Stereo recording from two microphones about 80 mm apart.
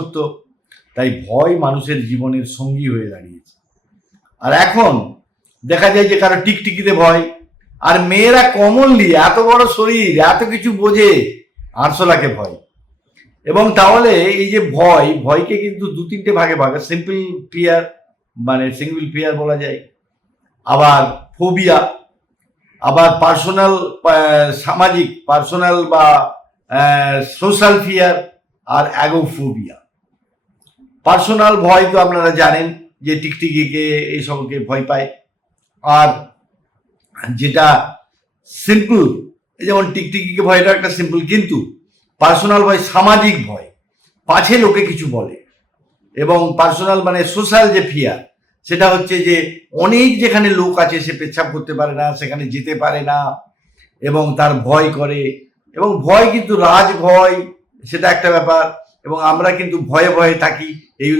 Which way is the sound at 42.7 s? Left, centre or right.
Centre.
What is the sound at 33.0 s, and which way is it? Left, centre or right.
Speech, right.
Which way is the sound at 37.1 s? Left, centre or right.
Right.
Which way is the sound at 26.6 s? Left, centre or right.
Right.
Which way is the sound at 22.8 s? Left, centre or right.
Centre.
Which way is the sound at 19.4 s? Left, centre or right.
Centre.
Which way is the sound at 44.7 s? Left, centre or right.
Right.